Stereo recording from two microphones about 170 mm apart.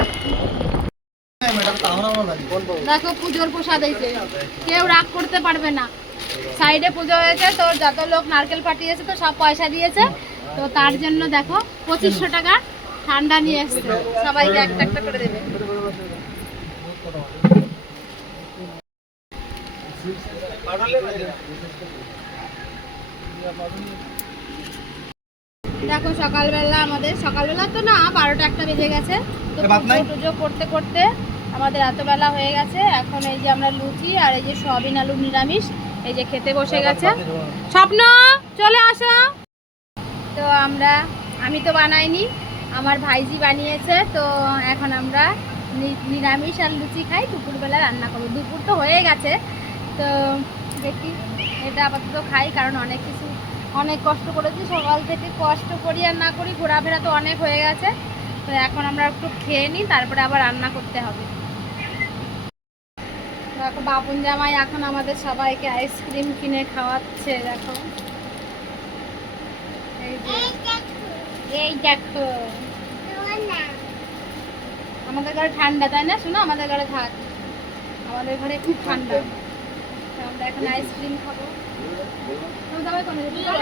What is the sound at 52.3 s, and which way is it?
Speech, 10° right (ahead or behind).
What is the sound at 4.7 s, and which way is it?
A woman's voice, 5° right (ahead or behind).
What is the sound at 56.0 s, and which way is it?
Speech, 10° right (ahead or behind).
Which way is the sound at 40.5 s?
15° right (ahead or behind).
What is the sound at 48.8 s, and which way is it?
Speech, 15° right (ahead or behind).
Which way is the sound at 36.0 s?
5° right (ahead or behind).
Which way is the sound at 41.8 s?
10° right (ahead or behind).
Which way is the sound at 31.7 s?
10° left (ahead or behind).